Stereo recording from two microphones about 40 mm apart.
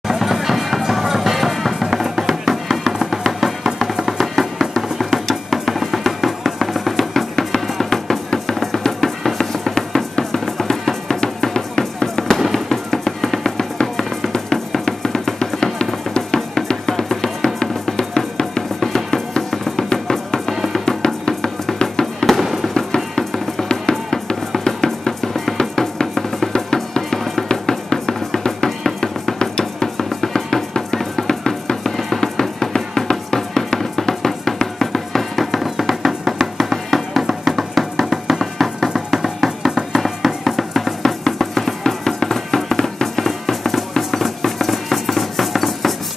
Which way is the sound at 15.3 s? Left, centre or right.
Left.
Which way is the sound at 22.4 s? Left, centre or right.
Centre.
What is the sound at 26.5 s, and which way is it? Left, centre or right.
Drum, centre.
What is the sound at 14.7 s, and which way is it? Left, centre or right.
Music, centre.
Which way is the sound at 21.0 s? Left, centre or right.
Centre.